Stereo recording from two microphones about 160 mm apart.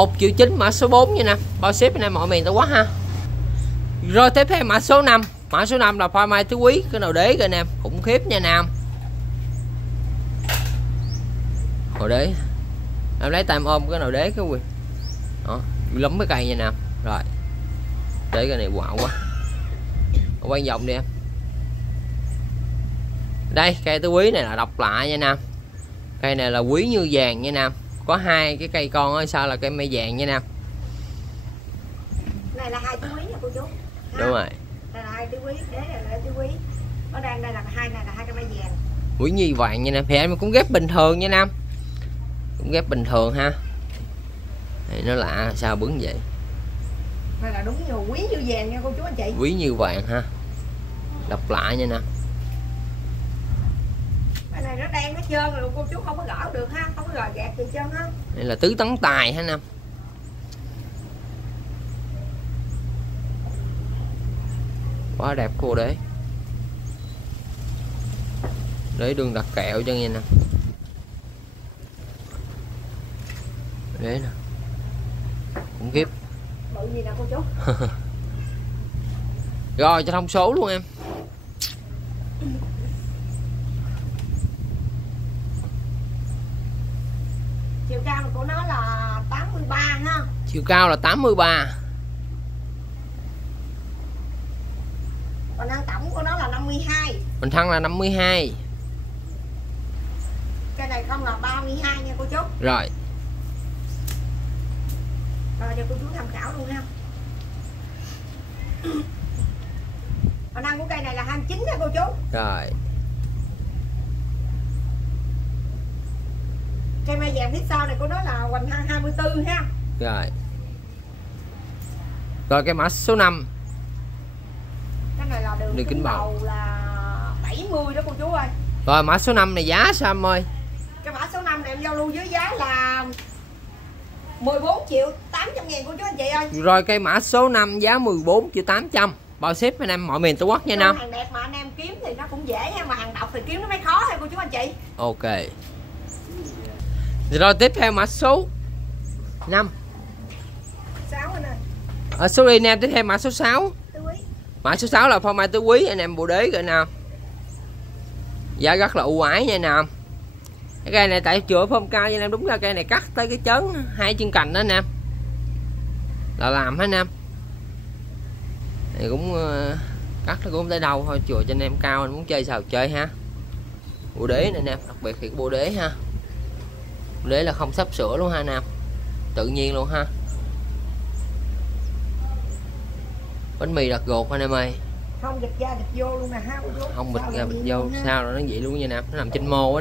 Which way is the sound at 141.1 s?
10° left (ahead or behind).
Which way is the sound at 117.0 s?
10° left (ahead or behind).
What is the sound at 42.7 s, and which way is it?
Speech, centre (ahead or behind).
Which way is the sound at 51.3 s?
5° right (ahead or behind).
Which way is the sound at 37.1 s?
5° left (ahead or behind).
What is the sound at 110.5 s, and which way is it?
A woman's voice, 10° left (ahead or behind).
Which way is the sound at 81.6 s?
Centre (ahead or behind).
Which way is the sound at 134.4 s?
10° left (ahead or behind).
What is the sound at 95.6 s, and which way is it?
A woman's voice, 15° left (ahead or behind).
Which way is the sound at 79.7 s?
Centre (ahead or behind).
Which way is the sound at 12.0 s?
5° right (ahead or behind).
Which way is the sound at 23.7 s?
Centre (ahead or behind).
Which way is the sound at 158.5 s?
5° right (ahead or behind).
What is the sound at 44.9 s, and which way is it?
Speech, centre (ahead or behind).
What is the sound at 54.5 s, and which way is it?
Speech, 5° left (ahead or behind).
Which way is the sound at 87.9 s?
10° left (ahead or behind).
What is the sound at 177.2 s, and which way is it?
Speech, centre (ahead or behind).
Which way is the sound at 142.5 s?
10° left (ahead or behind).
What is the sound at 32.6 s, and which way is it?
Speech, 5° left (ahead or behind).